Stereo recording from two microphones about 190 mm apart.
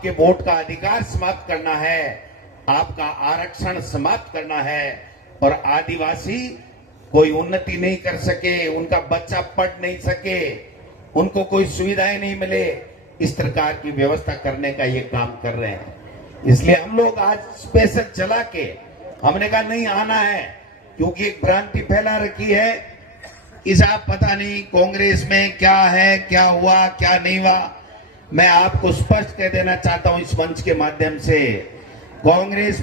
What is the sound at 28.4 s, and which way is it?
Music, 40° left (ahead or behind).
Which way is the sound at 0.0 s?
45° left (ahead or behind).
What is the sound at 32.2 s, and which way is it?
Speech, 40° left (ahead or behind).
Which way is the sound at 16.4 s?
45° left (ahead or behind).